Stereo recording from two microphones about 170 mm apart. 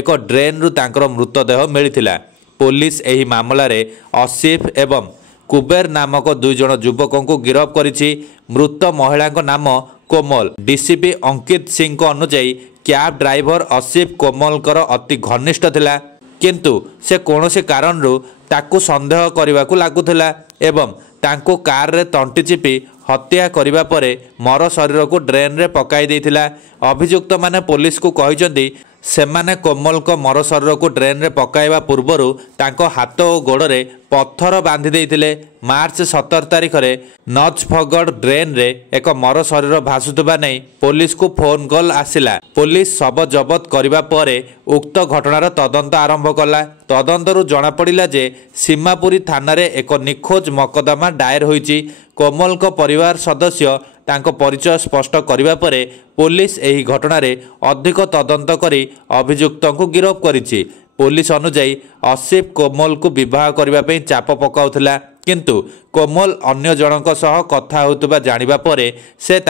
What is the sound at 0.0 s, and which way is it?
A man's voice, 50° left (ahead or behind).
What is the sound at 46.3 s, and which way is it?
A man's voice, 55° left (ahead or behind).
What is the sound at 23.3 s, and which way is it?
A man's voice, 50° left (ahead or behind).